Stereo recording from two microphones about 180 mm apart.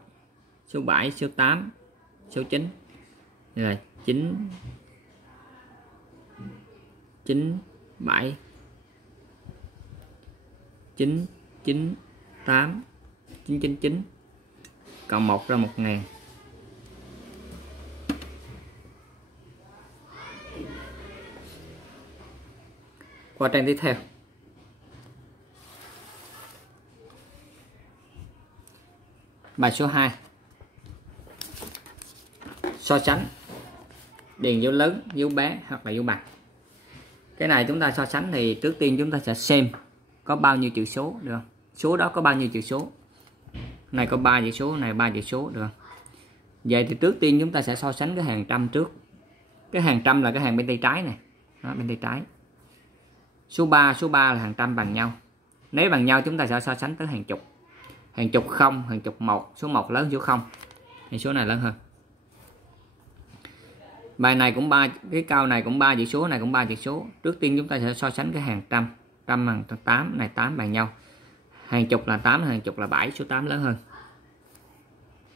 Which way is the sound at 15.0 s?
40° right (ahead or behind).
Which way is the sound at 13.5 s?
35° right (ahead or behind).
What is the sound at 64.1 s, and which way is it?
Speech, 25° right (ahead or behind).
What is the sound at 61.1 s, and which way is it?
Speech, 35° right (ahead or behind).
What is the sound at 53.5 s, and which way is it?
Speech, 20° right (ahead or behind).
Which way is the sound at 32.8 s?
20° right (ahead or behind).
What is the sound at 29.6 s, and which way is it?
Speech, 25° right (ahead or behind).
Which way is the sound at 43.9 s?
30° right (ahead or behind).